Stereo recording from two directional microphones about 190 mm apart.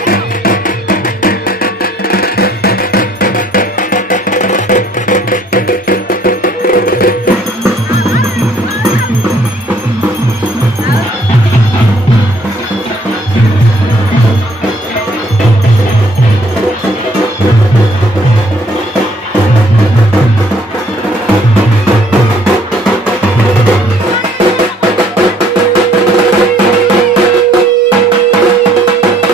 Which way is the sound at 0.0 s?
50° left (ahead or behind).